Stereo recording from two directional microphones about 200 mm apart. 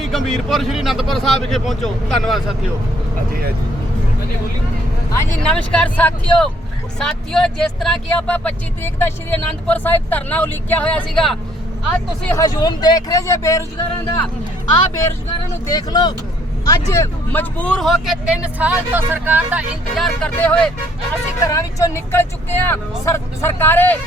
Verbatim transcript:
ਗੰਭੀਰਪੁਰ ਸ਼੍ਰੀ ਅਨੰਦਪੁਰ ਸਾਹਿਬ ਵਿਖੇ ਪਹੁੰਚੋ। ਧੰਨਵਾਦ ਸਾਥੀਓ। ਹਾਂਜੀ ਹਾਂਜੀ ਨਮਸਕਾਰ ਸਾਥੀਓ। ਸਾਥੀਓ ਜਿਸ ਤਰ੍ਹਾਂ ਕਿ ਆਪਾਂ ਪੱਚੀ ਤਰੀਕ ਦਾ ਸ਼੍ਰੀ ਅਨੰਦਪੁਰ ਸਾਹਿਬ ਧਰਨਾ ਉਲੀਕਿਆ ਹੋਇਆ ਸੀਗਾ, ਅੱਜ ਤੁਸੀਂ ਹਜੂਮ ਦੇਖ ਰਹੇ ਜੇ ਬੇਰੁਜ਼ਗਾਰਾਂ ਦਾ। ਆਹ ਬੇਰੁਜ਼ਗਾਰਾਂ ਨੂੰ ਦੇਖ ਲਓ, ਅੱਜ ਮਜਬੂਰ ਹੋ ਕੇ ਤਿੰਨ ਸਾਲ ਤੋਂ ਸਰਕਾਰ ਦਾ ਇੰਤਜ਼ਾਰ ਕਰਦੇ ਹੋਏ ਅਸੀਂ ਘਰਾਂ ਵਿੱਚੋਂ ਨਿਕਲ ਚੁੱਕੇ ਹਾਂ। ਸਰ ਸਰਕਾਰੇ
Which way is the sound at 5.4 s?
5° left (ahead or behind).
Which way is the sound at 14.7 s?
15° left (ahead or behind).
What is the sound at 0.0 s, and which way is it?
Speech, centre (ahead or behind).